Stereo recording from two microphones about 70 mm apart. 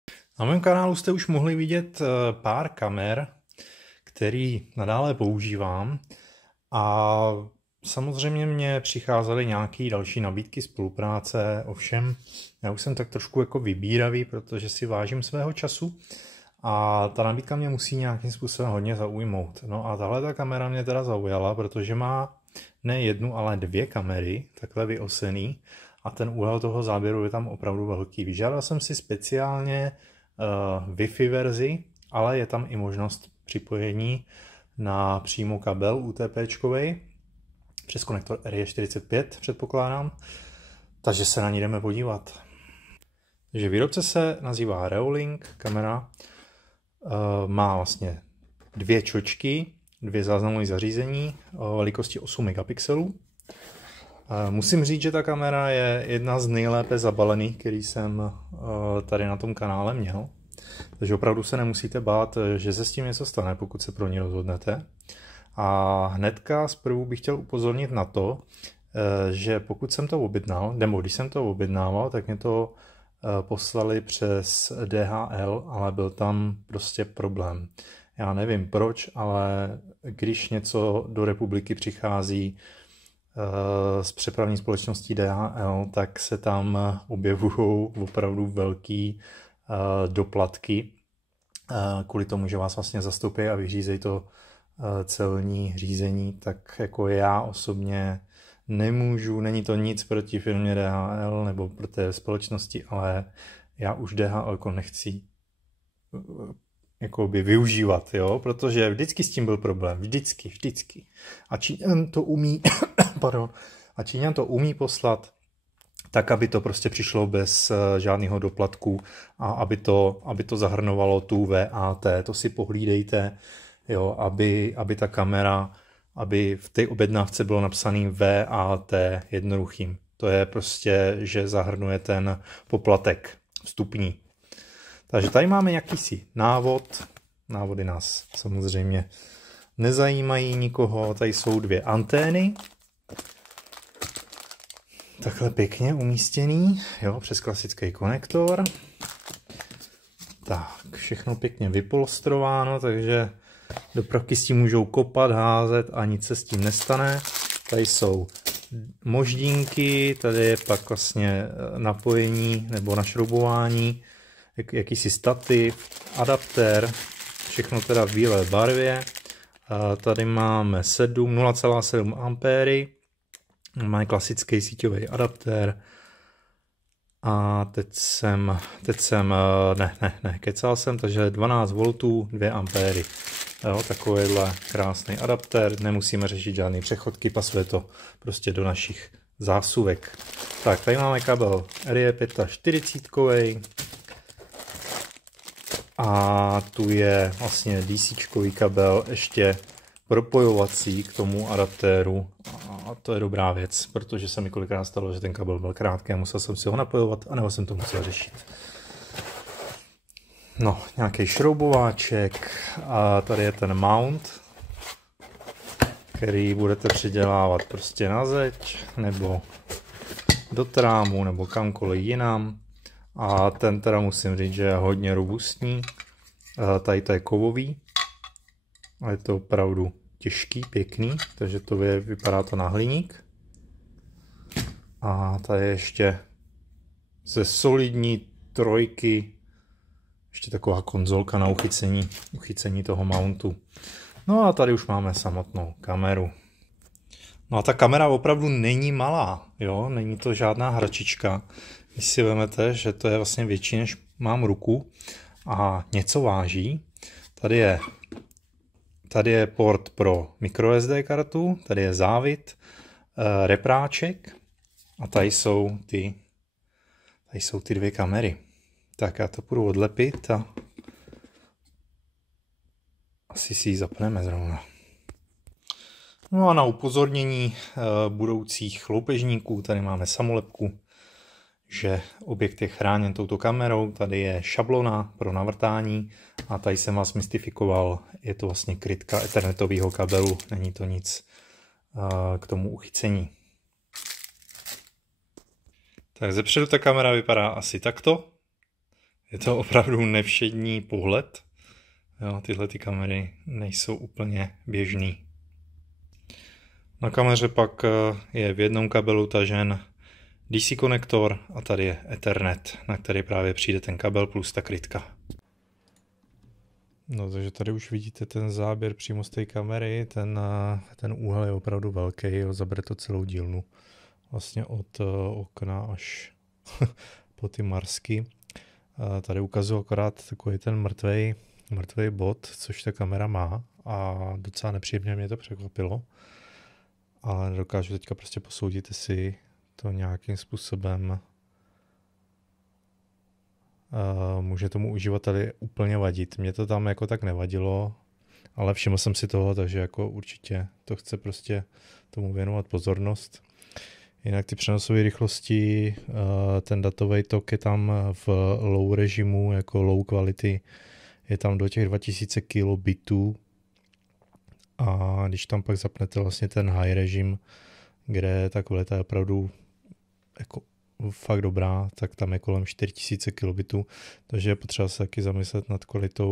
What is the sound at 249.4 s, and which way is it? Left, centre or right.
Speech, right.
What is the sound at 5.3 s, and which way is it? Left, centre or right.
Speech, right.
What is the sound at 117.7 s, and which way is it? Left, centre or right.
Speech, right.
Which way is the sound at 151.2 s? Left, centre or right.
Right.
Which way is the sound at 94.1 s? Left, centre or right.
Right.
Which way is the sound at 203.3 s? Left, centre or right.
Centre.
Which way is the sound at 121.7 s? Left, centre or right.
Right.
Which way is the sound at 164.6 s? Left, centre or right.
Right.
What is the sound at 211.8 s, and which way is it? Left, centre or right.
Speech, right.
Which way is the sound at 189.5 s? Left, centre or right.
Right.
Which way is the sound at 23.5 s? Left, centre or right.
Right.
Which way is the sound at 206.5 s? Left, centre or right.
Right.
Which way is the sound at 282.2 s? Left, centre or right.
Centre.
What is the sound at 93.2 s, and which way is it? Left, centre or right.
Speech, right.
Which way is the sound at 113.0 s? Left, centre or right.
Right.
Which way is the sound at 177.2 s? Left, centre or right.
Centre.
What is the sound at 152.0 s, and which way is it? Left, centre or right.
Speech, right.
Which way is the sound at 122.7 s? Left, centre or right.
Right.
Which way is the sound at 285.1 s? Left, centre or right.
Right.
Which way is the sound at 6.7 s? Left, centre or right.
Right.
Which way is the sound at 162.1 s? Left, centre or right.
Right.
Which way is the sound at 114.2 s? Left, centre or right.
Right.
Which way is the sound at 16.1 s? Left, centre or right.
Right.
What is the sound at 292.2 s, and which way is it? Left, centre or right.
Speech, right.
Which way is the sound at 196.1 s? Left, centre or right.
Right.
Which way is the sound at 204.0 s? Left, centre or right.
Centre.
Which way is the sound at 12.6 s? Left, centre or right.
Right.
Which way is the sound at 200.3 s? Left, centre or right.
Right.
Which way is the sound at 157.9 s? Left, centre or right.
Right.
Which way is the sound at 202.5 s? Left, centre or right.
Centre.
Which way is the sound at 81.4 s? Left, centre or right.
Centre.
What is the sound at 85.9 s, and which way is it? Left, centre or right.
Speech, centre.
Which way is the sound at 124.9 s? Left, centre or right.
Right.